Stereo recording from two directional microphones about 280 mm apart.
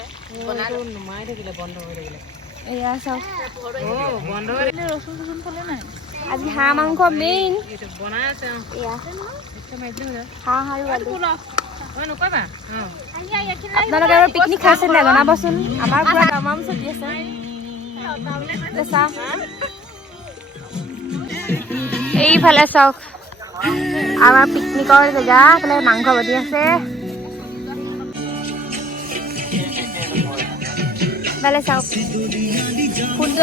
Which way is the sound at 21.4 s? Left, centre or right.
Centre.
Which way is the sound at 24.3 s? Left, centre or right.
Centre.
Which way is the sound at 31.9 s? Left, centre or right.
Right.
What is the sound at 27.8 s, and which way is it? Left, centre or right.
Music, centre.